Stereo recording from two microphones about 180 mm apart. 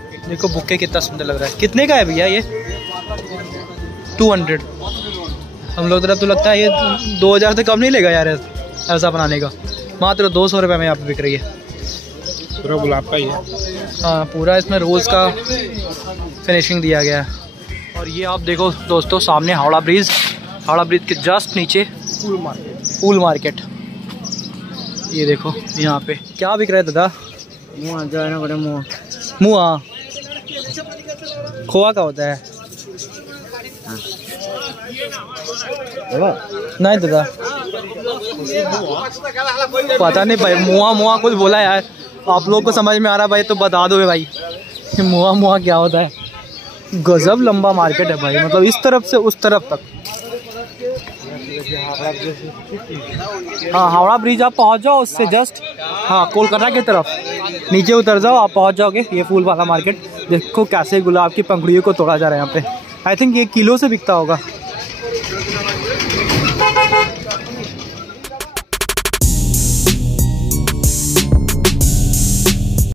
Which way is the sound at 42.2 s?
15° right (ahead or behind).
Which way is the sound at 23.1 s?
15° right (ahead or behind).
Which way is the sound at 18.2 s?
5° right (ahead or behind).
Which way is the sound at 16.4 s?
15° right (ahead or behind).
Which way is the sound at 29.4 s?
30° right (ahead or behind).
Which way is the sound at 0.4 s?
5° right (ahead or behind).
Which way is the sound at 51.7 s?
30° left (ahead or behind).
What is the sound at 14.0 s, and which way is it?
Speech, 15° right (ahead or behind).